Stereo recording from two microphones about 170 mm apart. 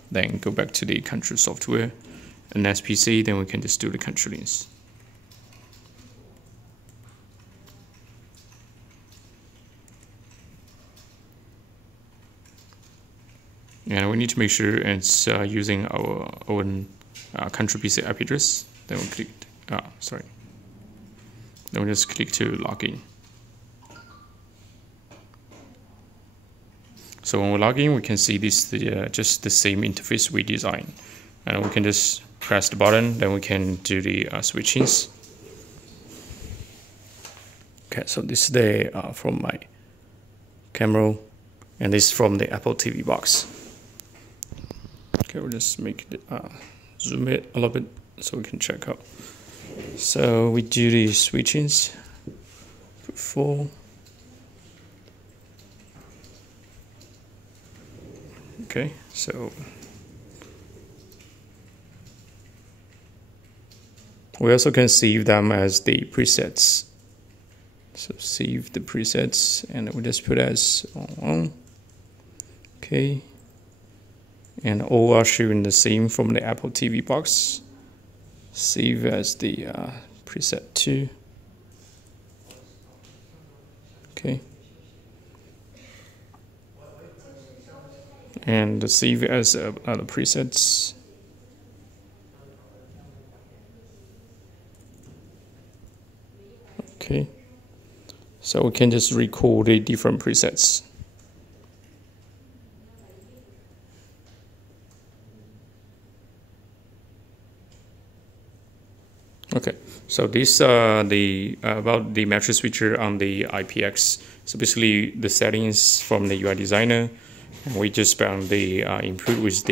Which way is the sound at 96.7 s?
30° left (ahead or behind).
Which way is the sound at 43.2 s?
25° left (ahead or behind).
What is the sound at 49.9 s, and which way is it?
Speech, 15° left (ahead or behind).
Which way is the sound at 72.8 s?
20° left (ahead or behind).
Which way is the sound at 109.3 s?
25° left (ahead or behind).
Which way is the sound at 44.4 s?
Centre (ahead or behind).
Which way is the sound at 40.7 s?
10° left (ahead or behind).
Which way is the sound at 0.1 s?
5° left (ahead or behind).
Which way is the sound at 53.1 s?
20° left (ahead or behind).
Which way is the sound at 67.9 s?
20° left (ahead or behind).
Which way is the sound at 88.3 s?
15° left (ahead or behind).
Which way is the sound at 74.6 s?
20° left (ahead or behind).